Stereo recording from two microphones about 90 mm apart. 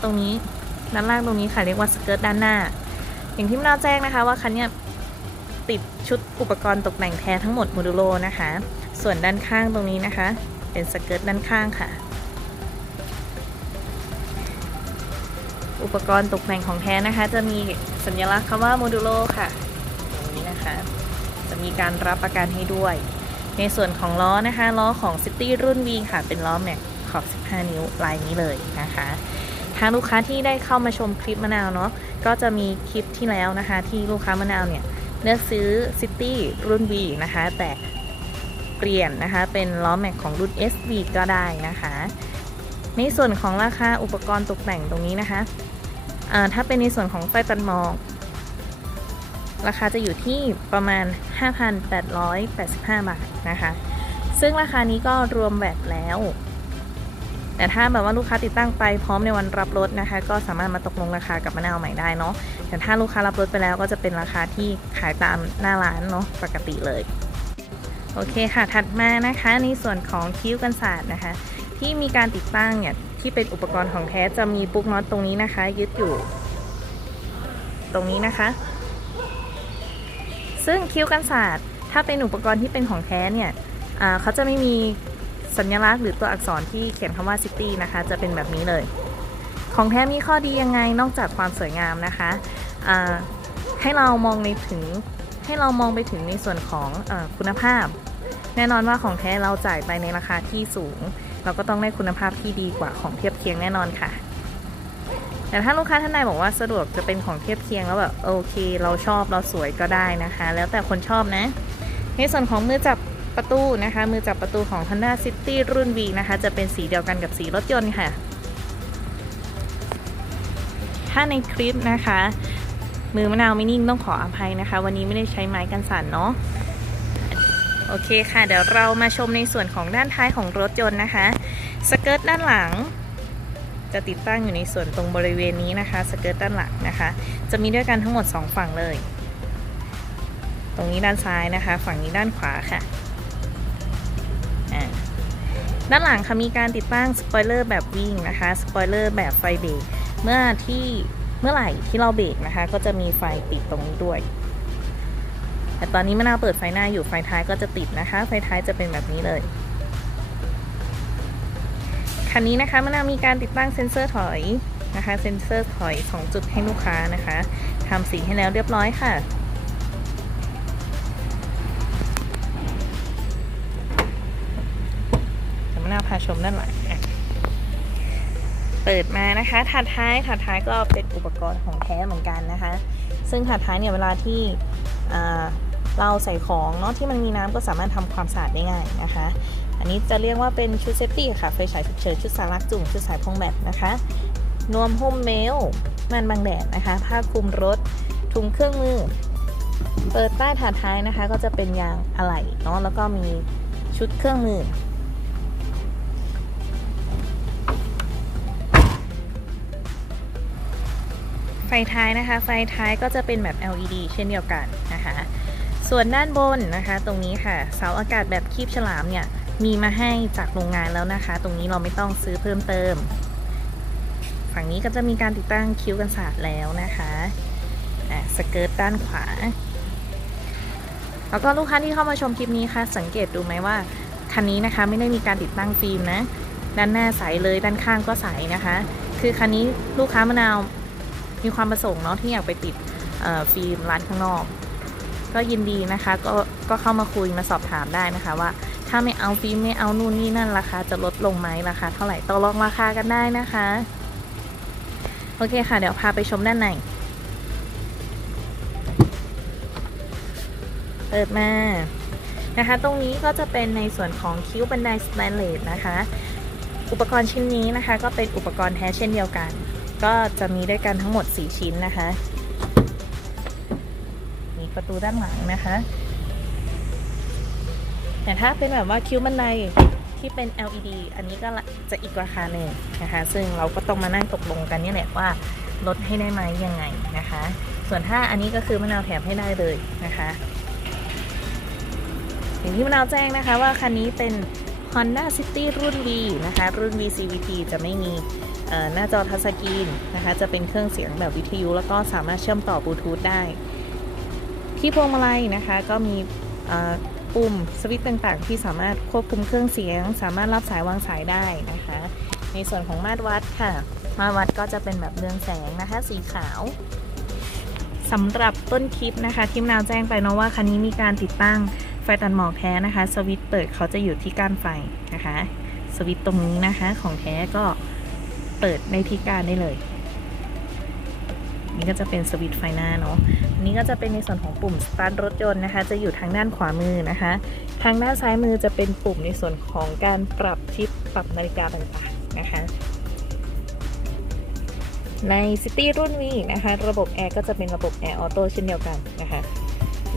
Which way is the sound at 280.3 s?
45° left (ahead or behind).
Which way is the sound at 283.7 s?
20° left (ahead or behind).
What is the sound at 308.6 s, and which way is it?
A woman's voice, 40° left (ahead or behind).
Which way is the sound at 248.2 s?
5° left (ahead or behind).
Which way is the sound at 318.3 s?
40° left (ahead or behind).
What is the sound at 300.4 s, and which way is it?
Speech, 45° left (ahead or behind).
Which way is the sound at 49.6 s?
20° left (ahead or behind).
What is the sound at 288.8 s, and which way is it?
Speech, 25° left (ahead or behind).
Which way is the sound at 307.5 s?
50° left (ahead or behind).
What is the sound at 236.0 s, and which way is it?
Speech, 5° left (ahead or behind).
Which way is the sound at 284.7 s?
35° left (ahead or behind).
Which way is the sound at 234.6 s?
15° left (ahead or behind).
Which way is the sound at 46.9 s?
5° left (ahead or behind).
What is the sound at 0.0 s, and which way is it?
Speech, 15° left (ahead or behind).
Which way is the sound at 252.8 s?
25° left (ahead or behind).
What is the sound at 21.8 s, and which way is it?
Speech, centre (ahead or behind).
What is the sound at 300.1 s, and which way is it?
Speech, 55° left (ahead or behind).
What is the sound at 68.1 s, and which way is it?
Speech, 5° left (ahead or behind).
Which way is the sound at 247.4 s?
15° left (ahead or behind).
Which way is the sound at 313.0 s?
40° left (ahead or behind).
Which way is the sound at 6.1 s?
5° left (ahead or behind).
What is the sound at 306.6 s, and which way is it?
A woman's voice, 40° left (ahead or behind).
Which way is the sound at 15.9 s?
Centre (ahead or behind).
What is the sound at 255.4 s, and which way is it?
Speech, 15° left (ahead or behind).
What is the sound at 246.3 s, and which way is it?
Speech, 5° left (ahead or behind).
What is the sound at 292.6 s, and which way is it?
Speech, 40° left (ahead or behind).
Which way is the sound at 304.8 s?
45° left (ahead or behind).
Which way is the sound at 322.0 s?
40° left (ahead or behind).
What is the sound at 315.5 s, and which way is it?
A woman's voice, 40° left (ahead or behind).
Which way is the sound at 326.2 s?
55° left (ahead or behind).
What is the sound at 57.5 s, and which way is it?
Speech, 20° left (ahead or behind).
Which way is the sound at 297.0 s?
30° left (ahead or behind).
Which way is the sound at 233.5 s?
10° left (ahead or behind).